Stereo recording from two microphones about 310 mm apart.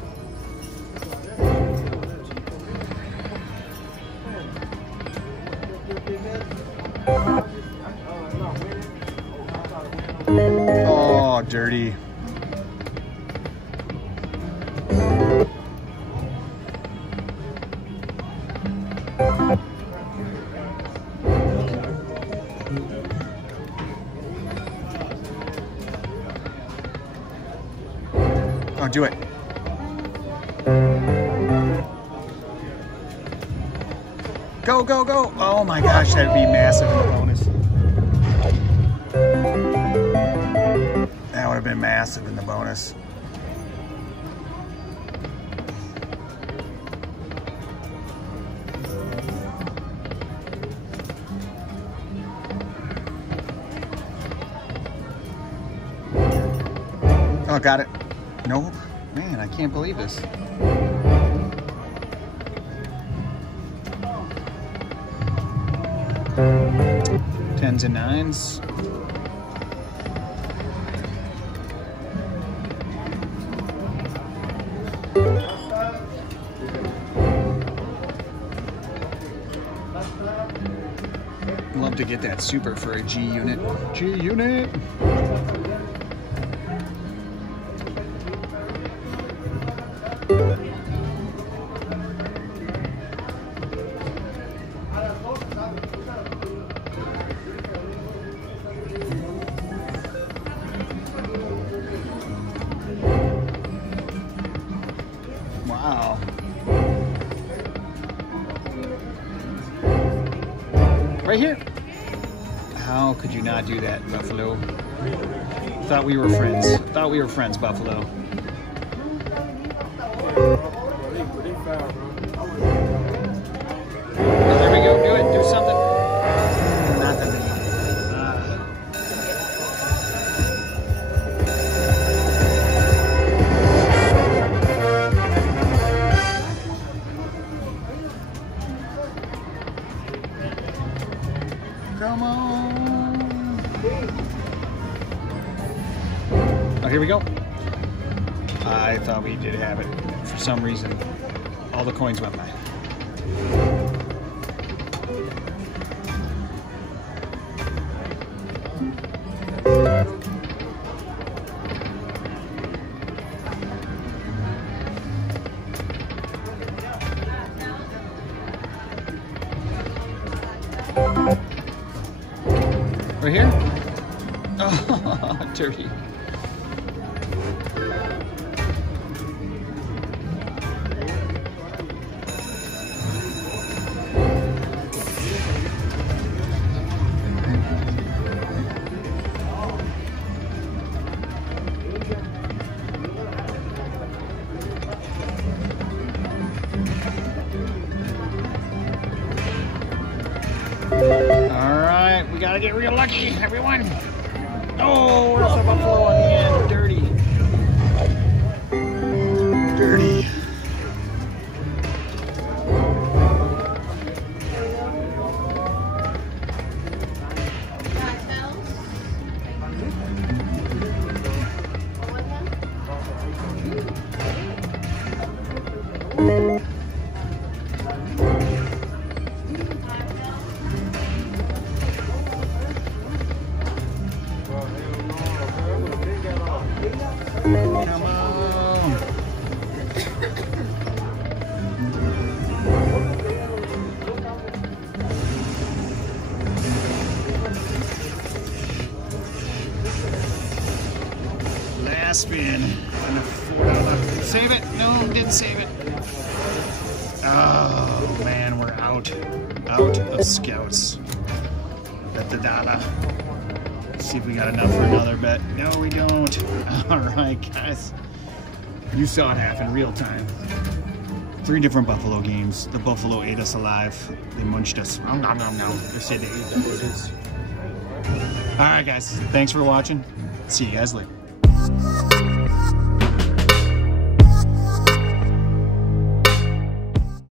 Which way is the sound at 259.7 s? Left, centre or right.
Right.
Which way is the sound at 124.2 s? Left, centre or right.
Centre.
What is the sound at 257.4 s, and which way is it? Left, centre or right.
Sheep, right.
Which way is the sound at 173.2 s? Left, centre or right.
Centre.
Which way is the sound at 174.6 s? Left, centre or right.
Centre.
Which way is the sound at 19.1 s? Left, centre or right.
Centre.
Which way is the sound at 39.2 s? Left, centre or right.
Centre.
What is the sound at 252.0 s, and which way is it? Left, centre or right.
Vehicle, right.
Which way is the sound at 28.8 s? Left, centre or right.
Centre.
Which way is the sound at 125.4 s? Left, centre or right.
Centre.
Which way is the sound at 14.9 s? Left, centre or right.
Centre.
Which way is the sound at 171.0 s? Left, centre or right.
Centre.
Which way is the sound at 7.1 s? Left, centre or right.
Centre.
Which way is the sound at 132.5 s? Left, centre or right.
Centre.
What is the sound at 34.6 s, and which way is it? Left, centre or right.
Speech, centre.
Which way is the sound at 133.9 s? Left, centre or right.
Centre.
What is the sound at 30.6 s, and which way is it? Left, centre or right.
Music, centre.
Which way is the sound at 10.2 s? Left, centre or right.
Centre.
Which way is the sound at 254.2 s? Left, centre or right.
Right.